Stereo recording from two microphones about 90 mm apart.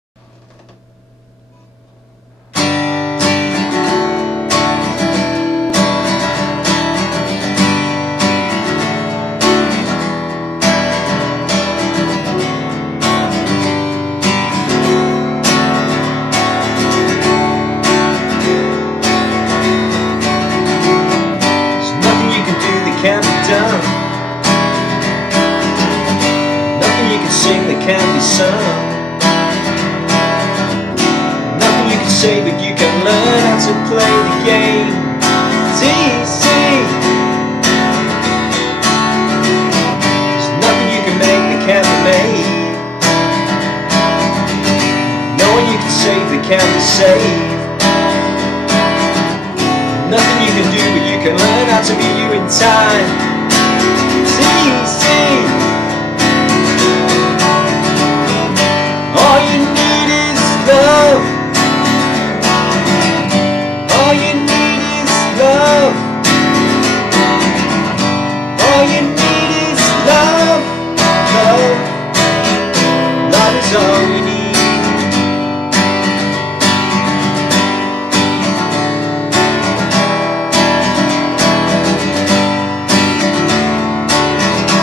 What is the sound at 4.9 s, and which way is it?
Music, 5° left (ahead or behind).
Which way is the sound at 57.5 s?
20° left (ahead or behind).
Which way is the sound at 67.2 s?
15° left (ahead or behind).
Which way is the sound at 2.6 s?
10° left (ahead or behind).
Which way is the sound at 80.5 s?
10° left (ahead or behind).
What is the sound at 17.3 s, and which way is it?
Music, 25° left (ahead or behind).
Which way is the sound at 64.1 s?
10° left (ahead or behind).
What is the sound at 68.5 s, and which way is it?
Music, 10° left (ahead or behind).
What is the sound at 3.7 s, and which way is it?
Music, 20° left (ahead or behind).